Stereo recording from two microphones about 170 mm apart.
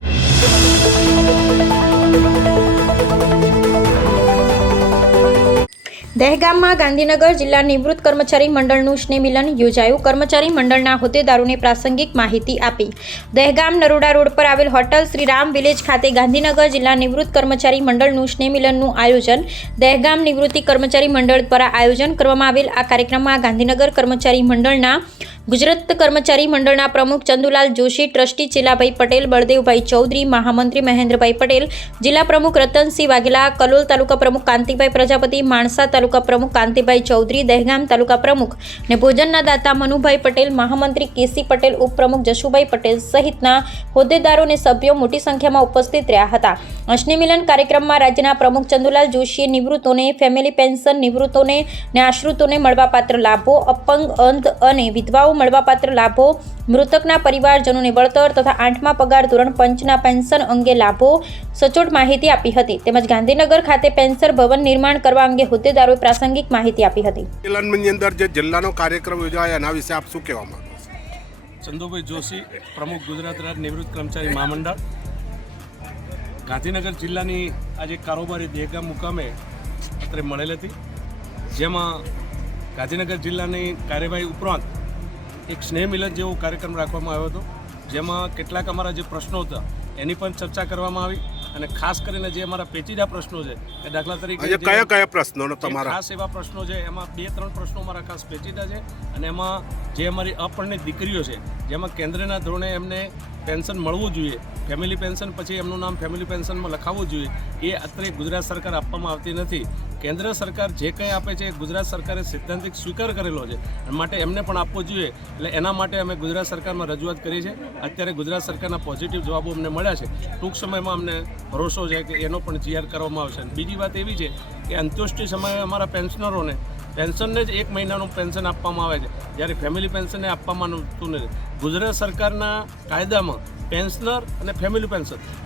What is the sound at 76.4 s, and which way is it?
Speech, 30° right (ahead or behind).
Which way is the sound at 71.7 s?
30° right (ahead or behind).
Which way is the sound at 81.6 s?
Centre (ahead or behind).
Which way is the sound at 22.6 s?
5° right (ahead or behind).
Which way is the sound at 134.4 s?
30° right (ahead or behind).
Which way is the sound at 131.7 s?
30° right (ahead or behind).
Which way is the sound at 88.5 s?
30° right (ahead or behind).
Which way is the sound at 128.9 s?
30° right (ahead or behind).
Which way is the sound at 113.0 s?
30° right (ahead or behind).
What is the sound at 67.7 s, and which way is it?
Speech, 5° left (ahead or behind).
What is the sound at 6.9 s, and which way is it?
A woman's voice, centre (ahead or behind).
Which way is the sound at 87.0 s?
5° right (ahead or behind).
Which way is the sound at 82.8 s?
25° right (ahead or behind).